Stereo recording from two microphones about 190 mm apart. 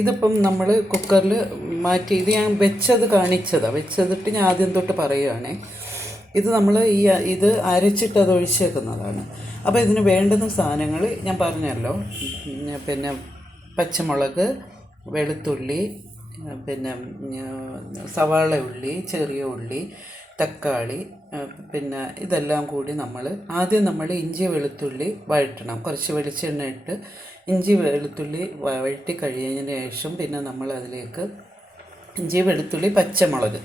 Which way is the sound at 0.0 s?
20° right (ahead or behind).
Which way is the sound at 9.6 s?
5° left (ahead or behind).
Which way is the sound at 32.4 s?
15° right (ahead or behind).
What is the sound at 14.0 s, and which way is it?
Speech, 5° right (ahead or behind).